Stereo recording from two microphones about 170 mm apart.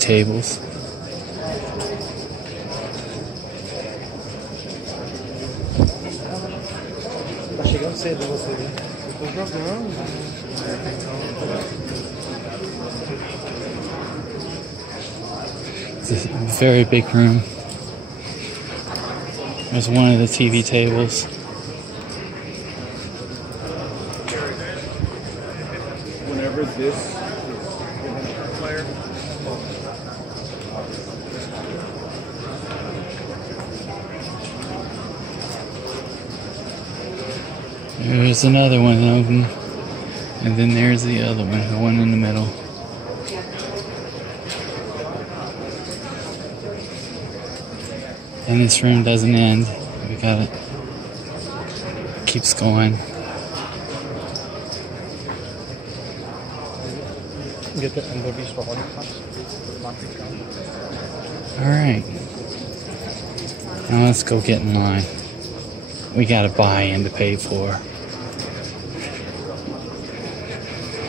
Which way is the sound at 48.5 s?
50° right (ahead or behind).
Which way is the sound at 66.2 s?
55° right (ahead or behind).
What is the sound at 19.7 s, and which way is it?
Speech, 50° right (ahead or behind).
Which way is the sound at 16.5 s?
55° right (ahead or behind).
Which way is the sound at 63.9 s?
65° right (ahead or behind).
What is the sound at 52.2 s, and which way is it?
Speech, 65° right (ahead or behind).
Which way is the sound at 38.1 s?
65° right (ahead or behind).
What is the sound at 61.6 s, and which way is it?
Speech, 60° right (ahead or behind).